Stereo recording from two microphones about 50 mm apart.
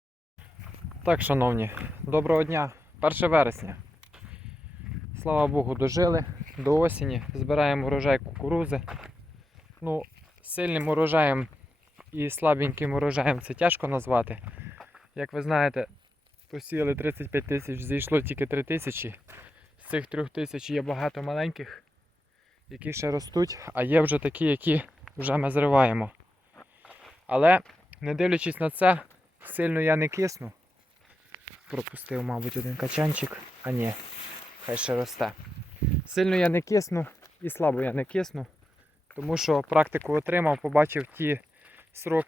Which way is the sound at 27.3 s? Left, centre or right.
Right.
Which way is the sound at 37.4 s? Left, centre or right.
Left.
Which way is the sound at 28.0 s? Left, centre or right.
Centre.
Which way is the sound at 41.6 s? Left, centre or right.
Right.